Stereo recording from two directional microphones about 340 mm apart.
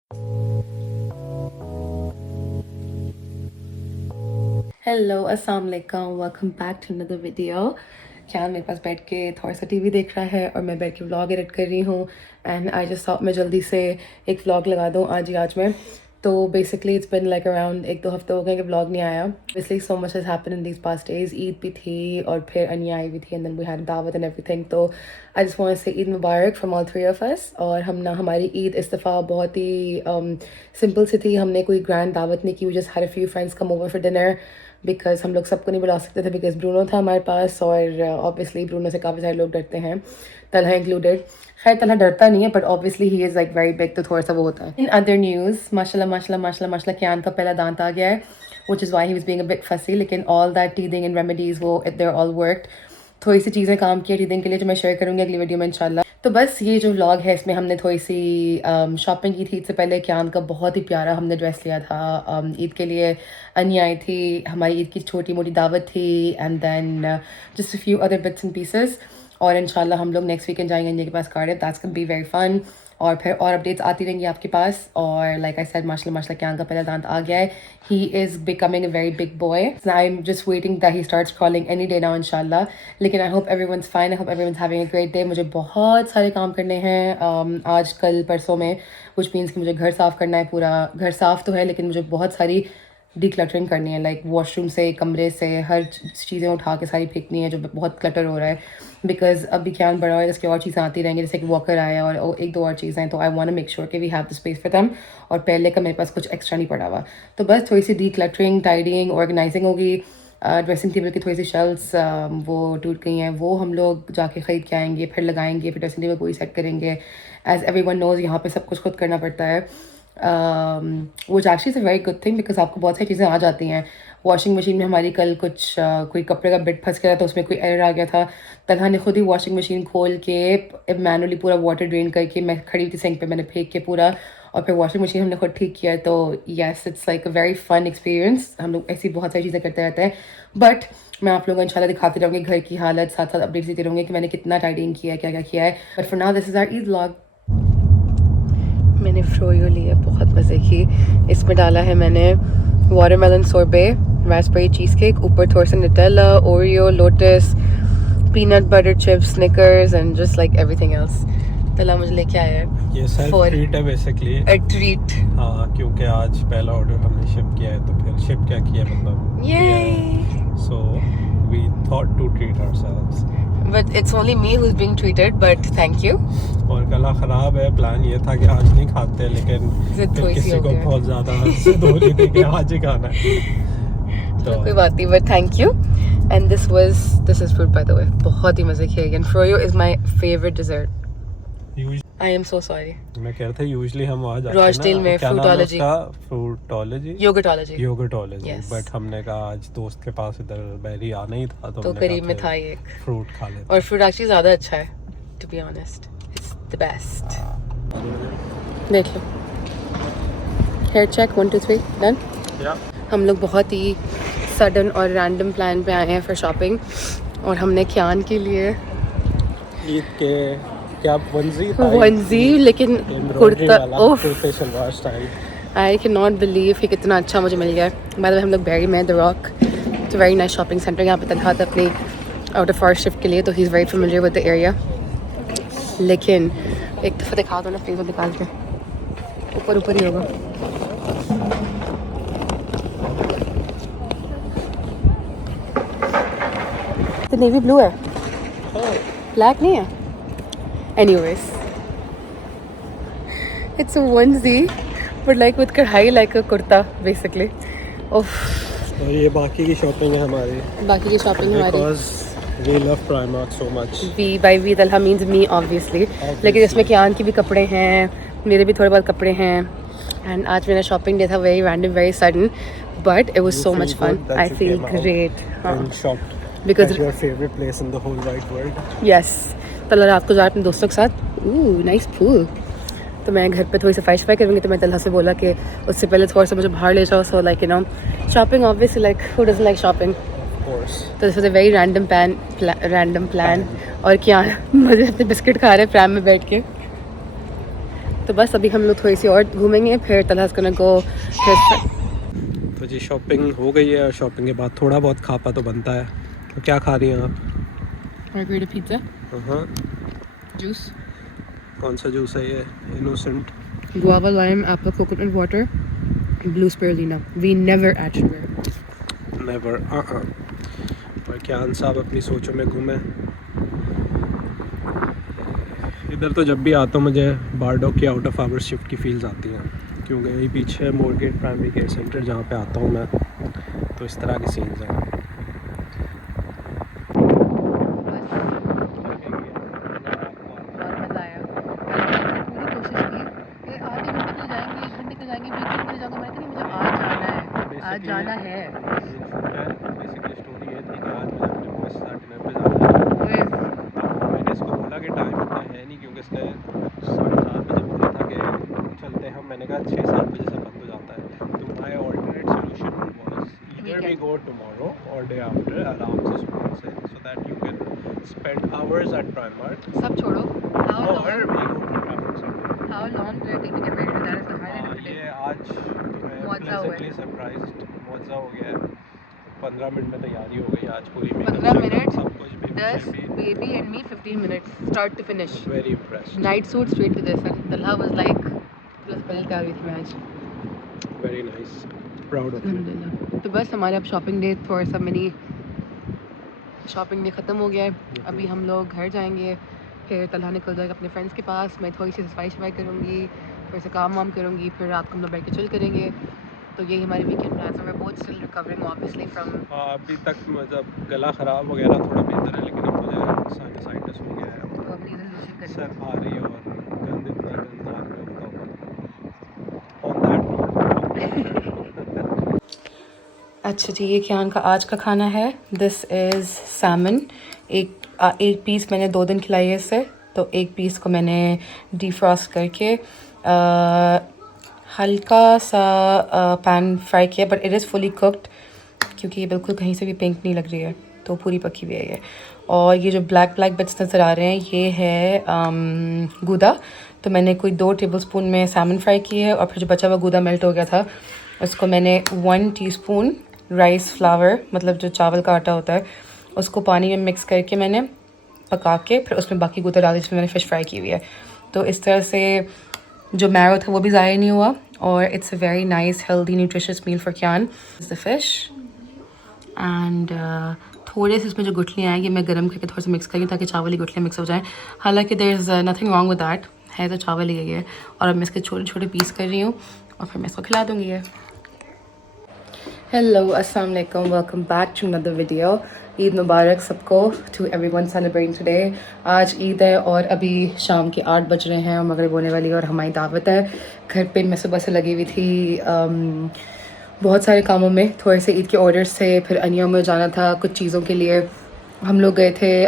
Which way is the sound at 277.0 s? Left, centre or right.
Centre.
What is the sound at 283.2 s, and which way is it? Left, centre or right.
Speech, centre.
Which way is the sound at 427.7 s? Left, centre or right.
Centre.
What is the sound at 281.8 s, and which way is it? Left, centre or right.
Speech, left.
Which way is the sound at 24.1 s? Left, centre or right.
Centre.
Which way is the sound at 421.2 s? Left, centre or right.
Right.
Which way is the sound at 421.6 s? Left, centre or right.
Centre.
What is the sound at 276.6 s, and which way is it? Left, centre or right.
Speech, centre.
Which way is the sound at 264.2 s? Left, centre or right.
Centre.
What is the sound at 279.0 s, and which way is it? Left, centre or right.
Speech, centre.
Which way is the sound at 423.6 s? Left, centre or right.
Centre.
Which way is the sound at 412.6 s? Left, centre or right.
Centre.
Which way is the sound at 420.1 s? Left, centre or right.
Centre.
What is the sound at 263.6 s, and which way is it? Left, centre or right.
Speech, centre.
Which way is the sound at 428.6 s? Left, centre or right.
Centre.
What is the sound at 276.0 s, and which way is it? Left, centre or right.
Speech, centre.